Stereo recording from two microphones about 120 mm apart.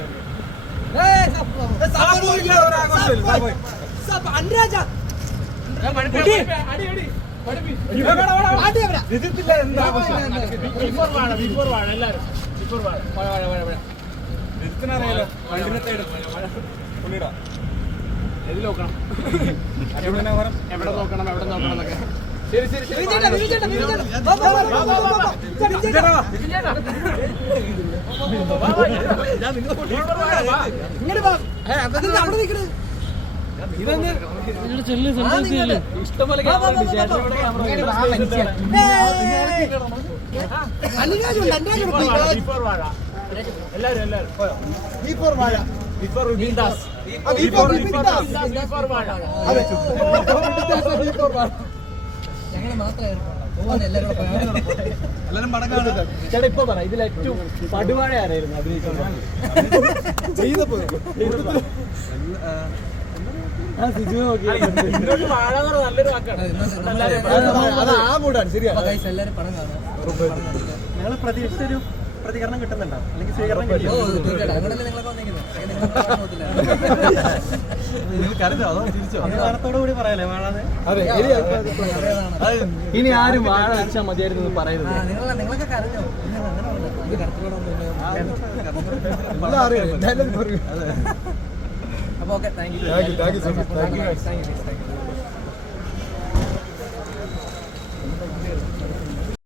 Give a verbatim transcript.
എതിൽ നോക്കണം, എവിടെ നോക്കണം, എവിടെ നോക്കണം എന്നൊക്കെ. ശരി ശരി ശരി ഇഷ്ടംപോലെ എല്ലാരും എല്ലാരും ബിഫോർ വാഴ ബിഫോർ വിൻഡാസ് ബിഫോർ വിൻഡാസ് ബിഫോർ വാഴ അതെ ബിഫോർ വാഴ ഞങ്ങൾ മാത്രമായിരുന്നു എല്ലാരും മടങ്ങാണ്. ചേട്ടാ ഇപ്പൊ പറ, ഇതിൽ ഏറ്റവും പടുവാഴ ആരായിരുന്നു അഭിനയിച്ചത്? നല്ലൊരു വാക്കാണ്. എല്ലാരും പടം കാണാം. ഞങ്ങൾ പ്രതീക്ഷിച്ച ഒരു പ്രതികരണം കിട്ടുന്നുണ്ടോ, അല്ലെങ്കിൽ സ്വീകരണം കിട്ടിയോ? കൂടി പറയാലേ വാഴാതെ ഇനി ആരും വാഴ വെച്ചാൽ മതിയായിരുന്നു പറയുന്നത്. അപ്പൊ okay, thank you thank you thank you so much thank you thank you.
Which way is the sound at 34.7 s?
15° right (ahead or behind).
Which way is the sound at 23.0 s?
40° left (ahead or behind).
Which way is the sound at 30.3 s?
Centre (ahead or behind).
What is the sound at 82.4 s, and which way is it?
Speech, 35° left (ahead or behind).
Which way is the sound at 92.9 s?
35° left (ahead or behind).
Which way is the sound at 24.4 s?
30° left (ahead or behind).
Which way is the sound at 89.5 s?
25° left (ahead or behind).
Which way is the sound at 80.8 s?
35° left (ahead or behind).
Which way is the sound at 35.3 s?
35° left (ahead or behind).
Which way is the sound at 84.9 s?
15° left (ahead or behind).